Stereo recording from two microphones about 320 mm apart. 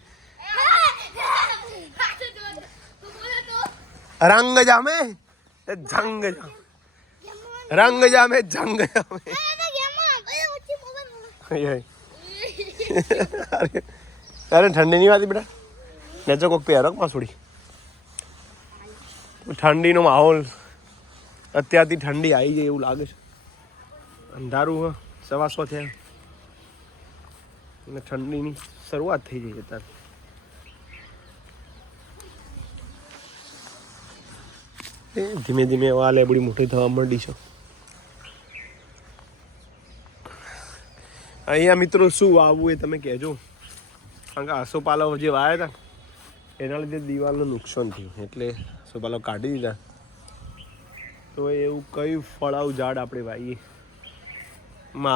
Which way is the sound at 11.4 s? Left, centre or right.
Centre.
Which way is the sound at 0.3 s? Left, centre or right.
Right.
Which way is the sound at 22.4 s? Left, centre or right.
Centre.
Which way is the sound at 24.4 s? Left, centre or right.
Centre.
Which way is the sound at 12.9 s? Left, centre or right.
Centre.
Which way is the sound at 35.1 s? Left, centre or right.
Centre.